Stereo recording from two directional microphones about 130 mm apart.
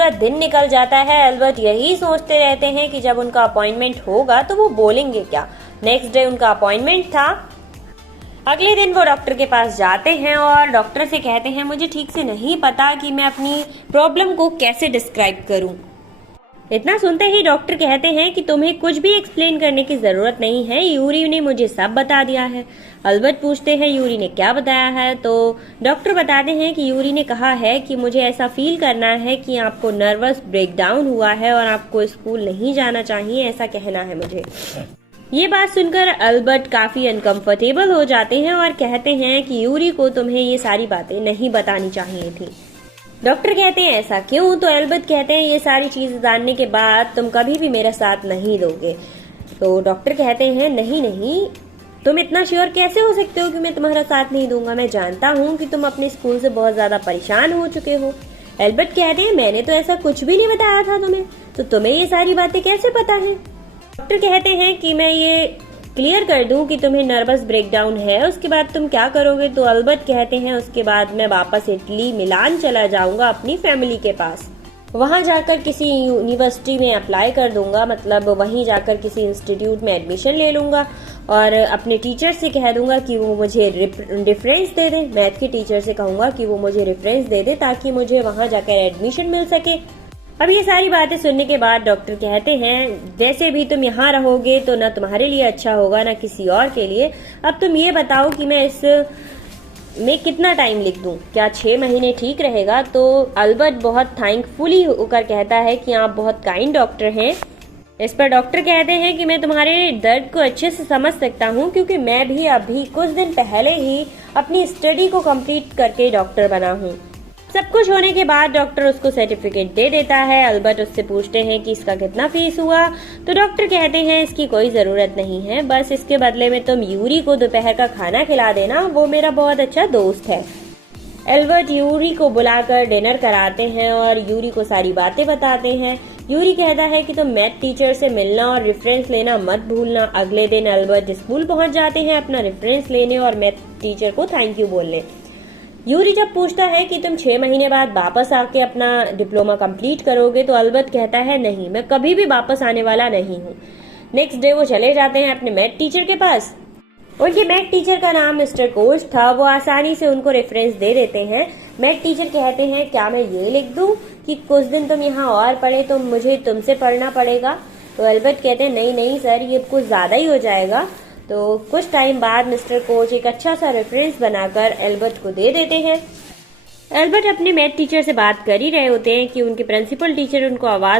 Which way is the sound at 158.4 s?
25° right (ahead or behind).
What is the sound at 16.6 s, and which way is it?
A woman's voice, 15° right (ahead or behind).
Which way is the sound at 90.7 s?
15° right (ahead or behind).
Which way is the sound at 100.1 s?
20° right (ahead or behind).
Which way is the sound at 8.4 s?
40° right (ahead or behind).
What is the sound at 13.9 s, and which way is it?
A woman's voice, 55° right (ahead or behind).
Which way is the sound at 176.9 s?
20° right (ahead or behind).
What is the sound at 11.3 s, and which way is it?
A woman's voice, 55° right (ahead or behind).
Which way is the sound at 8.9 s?
25° right (ahead or behind).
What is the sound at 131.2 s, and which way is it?
A woman's voice, 20° right (ahead or behind).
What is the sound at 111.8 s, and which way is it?
Speech, 20° right (ahead or behind).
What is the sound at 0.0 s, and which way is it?
A woman's voice, 30° right (ahead or behind).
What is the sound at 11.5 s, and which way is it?
A woman's voice, 35° right (ahead or behind).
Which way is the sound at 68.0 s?
20° right (ahead or behind).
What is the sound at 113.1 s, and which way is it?
A woman's voice, 20° right (ahead or behind).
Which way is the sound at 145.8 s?
20° right (ahead or behind).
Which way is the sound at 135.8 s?
20° right (ahead or behind).